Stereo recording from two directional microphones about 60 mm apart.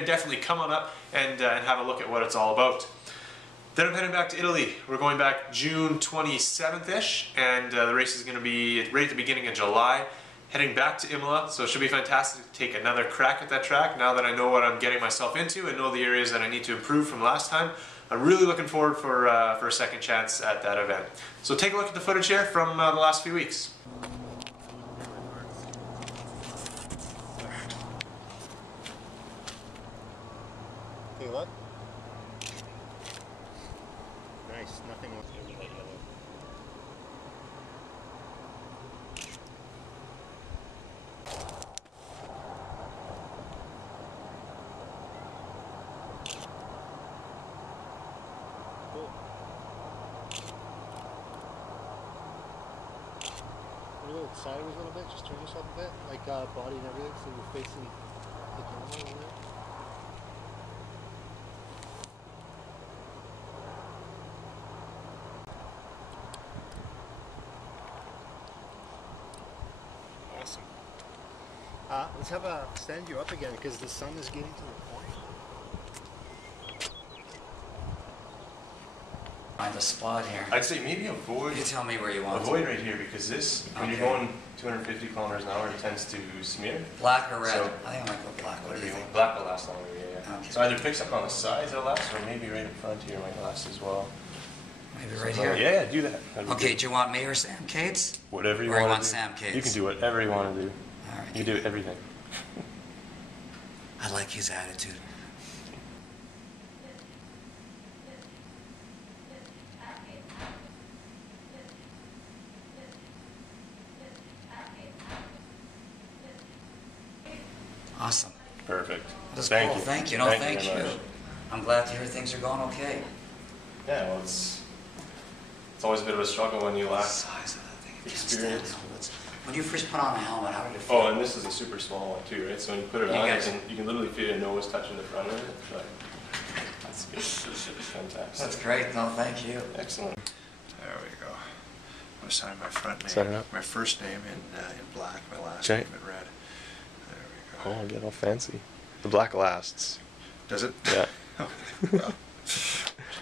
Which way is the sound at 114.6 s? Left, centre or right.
Centre.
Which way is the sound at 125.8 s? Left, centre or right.
Centre.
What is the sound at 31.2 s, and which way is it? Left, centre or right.
Vehicle, centre.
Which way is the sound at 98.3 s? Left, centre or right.
Right.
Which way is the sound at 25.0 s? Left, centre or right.
Centre.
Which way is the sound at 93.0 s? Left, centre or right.
Centre.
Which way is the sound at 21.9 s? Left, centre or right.
Centre.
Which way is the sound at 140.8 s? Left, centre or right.
Centre.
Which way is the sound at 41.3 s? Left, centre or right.
Centre.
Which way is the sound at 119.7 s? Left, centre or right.
Centre.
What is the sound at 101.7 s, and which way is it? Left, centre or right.
Speech, centre.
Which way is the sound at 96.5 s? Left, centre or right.
Centre.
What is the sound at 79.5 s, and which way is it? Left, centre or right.
Speech, centre.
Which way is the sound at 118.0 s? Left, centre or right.
Centre.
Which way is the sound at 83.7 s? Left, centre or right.
Centre.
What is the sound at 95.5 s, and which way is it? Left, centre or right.
Speech, right.